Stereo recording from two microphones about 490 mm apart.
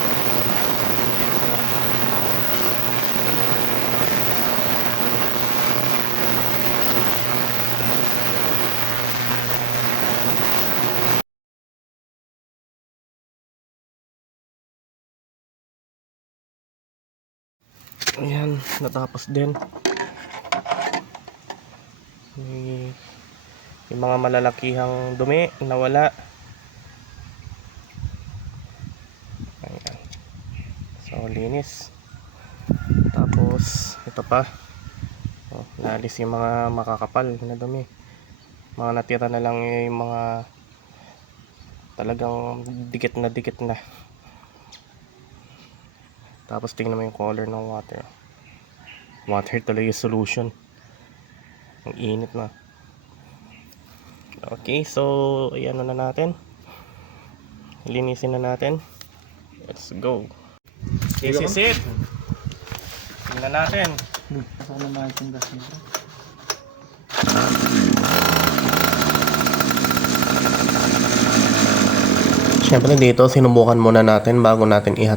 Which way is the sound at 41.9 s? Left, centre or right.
Left.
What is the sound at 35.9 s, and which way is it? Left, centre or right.
Speech, left.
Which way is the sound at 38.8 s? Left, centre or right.
Left.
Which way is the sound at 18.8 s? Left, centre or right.
Left.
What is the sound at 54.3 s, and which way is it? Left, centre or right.
Speech, left.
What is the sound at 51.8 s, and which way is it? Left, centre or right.
Speech, left.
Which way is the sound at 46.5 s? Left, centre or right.
Left.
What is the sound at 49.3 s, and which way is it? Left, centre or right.
Speech, left.